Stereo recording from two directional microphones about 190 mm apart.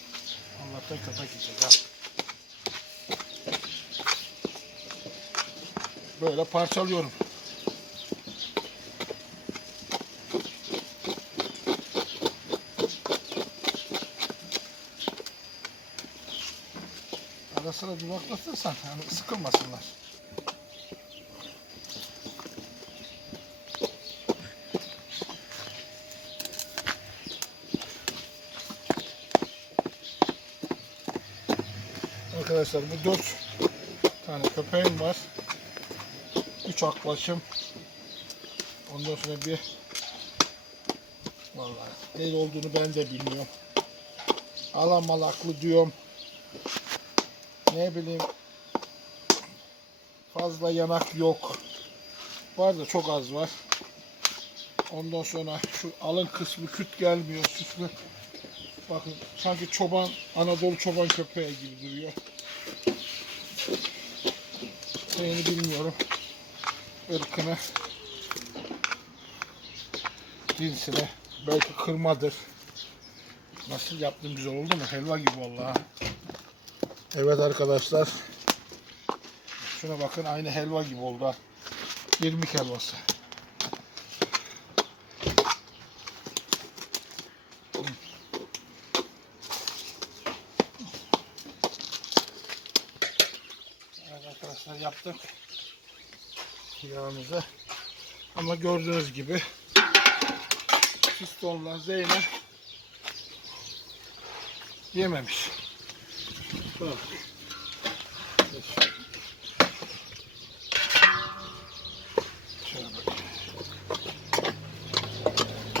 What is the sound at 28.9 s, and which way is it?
Clip-clop, 15° right (ahead or behind).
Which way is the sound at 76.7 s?
20° right (ahead or behind).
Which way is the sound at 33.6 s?
15° right (ahead or behind).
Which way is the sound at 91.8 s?
35° right (ahead or behind).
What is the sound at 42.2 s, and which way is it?
Speech, 40° right (ahead or behind).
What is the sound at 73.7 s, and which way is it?
Speech, 10° right (ahead or behind).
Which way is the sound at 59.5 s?
40° right (ahead or behind).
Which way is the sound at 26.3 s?
10° right (ahead or behind).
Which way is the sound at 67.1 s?
5° right (ahead or behind).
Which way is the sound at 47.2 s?
10° right (ahead or behind).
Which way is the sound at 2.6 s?
5° right (ahead or behind).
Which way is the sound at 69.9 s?
5° right (ahead or behind).